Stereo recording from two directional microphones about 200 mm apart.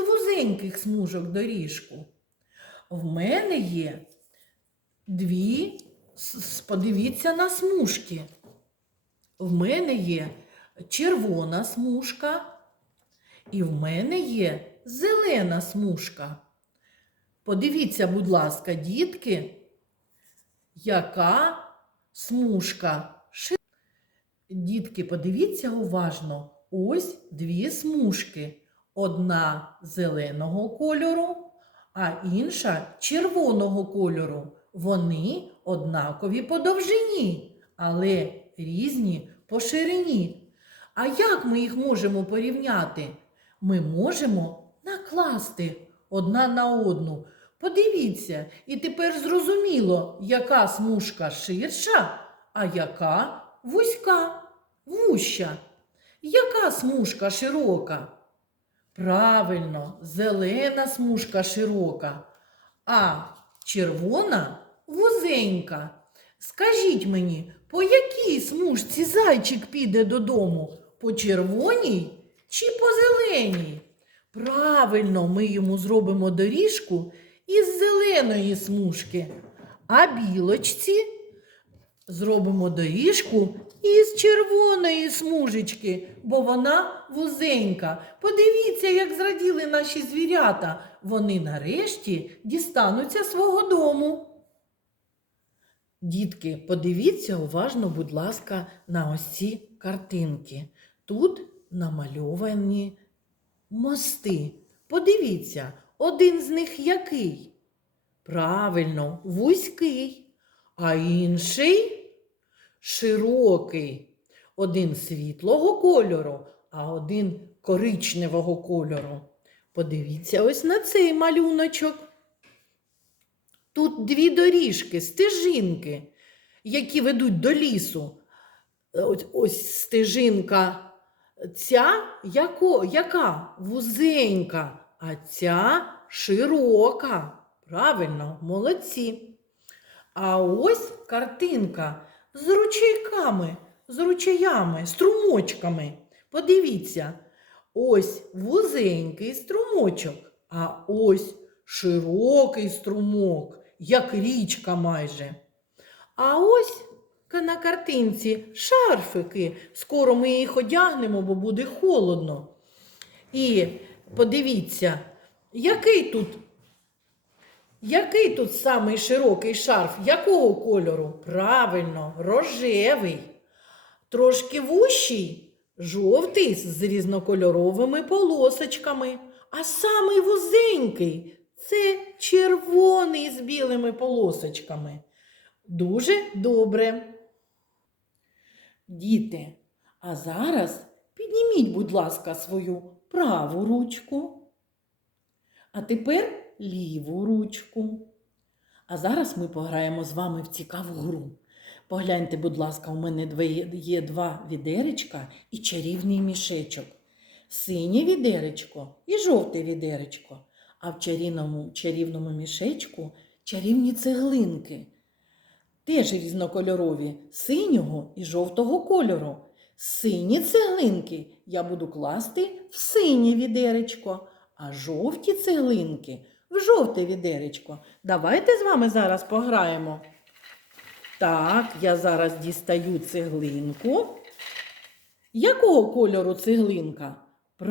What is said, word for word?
вузеньких смужок доріжку. В мене є дві, подивіться на смужки. В мене є червона смужка і в мене є зелена смужка. Подивіться, будь ласка, дітки, яка смужка широка. Дітки, подивіться уважно, ось дві смужки. Одна зеленого кольору, а інша червоного кольору. Вони однакові по довжині, але різні по ширині. А як ми їх можемо порівняти? Ми можемо накласти одна на одну. Подивіться, і тепер зрозуміло, яка смужка ширша, а яка вузька, вуща. Яка смужка широка? Правильно, зелена смужка широка, а червона вузенька. Скажіть мені, по якій смужці зайчик піде додому? По червоній чи по зеленій? Правильно, ми йому зробимо доріжку із зеленої смужки, а білочці зробимо доріжку із червоної смужечки, бо вона вузенька. Подивіться, як зраділи наші звірята. Вони нарешті дістануться свого дому. Дітки, подивіться уважно, будь ласка, на ось ці картинки. Тут намальовані мости. Подивіться, один з них який? Правильно, вузький, а інший широкий. Один світлого кольору, а один коричневого кольору. Подивіться ось на цей малюночок. Тут дві доріжки, стежинки, які ведуть до лісу. Ось, ось стежинка ця яко, яка? Вузенька, а ця широка. Правильно, молодці. А ось картинка з ручейками, з ручаями, струмочками. Подивіться, ось вузенький струмочок, а ось широкий струмок, як річка майже. А ось на картинці шарфики. Скоро ми їх одягнемо, бо буде холодно. І подивіться, який тут, який тут самий широкий шарф, якого кольору? Правильно, рожевий. Трошки вущий, жовтий з різнокольоровими полосочками. А самий вузенький – це червоний з білими полосочками. Дуже добре. Діти, а зараз підніміть, будь ласка, свою праву ручку. А тепер ліву ручку. А зараз ми пограємо з вами в цікаву гру. Погляньте, будь ласка, у мене є два відеречка і чарівний мішечок. Синє відеречко і жовте відеречко. А в чарівному, чарівному мішечку чарівні цеглинки. Теж різнокольорові, синього і жовтого кольору. Сині цеглинки я буду класти в синє відеречко, а жовті цеглинки в жовте відеречко. Давайте з вами зараз пограємо. Так, я зараз дістаю цеглинку. Якого кольору цеглинка?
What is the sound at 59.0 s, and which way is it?
A woman's voice, 55° right (ahead or behind).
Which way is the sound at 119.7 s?
45° left (ahead or behind).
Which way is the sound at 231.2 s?
40° left (ahead or behind).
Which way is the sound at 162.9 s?
55° left (ahead or behind).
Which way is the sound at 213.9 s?
20° left (ahead or behind).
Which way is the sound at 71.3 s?
50° right (ahead or behind).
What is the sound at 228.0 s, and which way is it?
Speech, 40° left (ahead or behind).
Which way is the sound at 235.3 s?
30° left (ahead or behind).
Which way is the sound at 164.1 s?
50° left (ahead or behind).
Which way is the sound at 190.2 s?
30° left (ahead or behind).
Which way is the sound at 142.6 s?
50° left (ahead or behind).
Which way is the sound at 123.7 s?
45° left (ahead or behind).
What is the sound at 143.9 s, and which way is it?
A woman's voice, 50° left (ahead or behind).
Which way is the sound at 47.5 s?
55° right (ahead or behind).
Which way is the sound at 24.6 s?
50° right (ahead or behind).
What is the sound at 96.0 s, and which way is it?
Speech, 40° left (ahead or behind).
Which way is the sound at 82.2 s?
50° right (ahead or behind).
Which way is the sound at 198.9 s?
25° left (ahead or behind).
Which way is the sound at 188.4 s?
30° left (ahead or behind).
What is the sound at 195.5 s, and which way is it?
A woman's voice, 25° left (ahead or behind).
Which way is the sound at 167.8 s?
40° left (ahead or behind).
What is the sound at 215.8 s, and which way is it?
A woman's voice, 25° left (ahead or behind).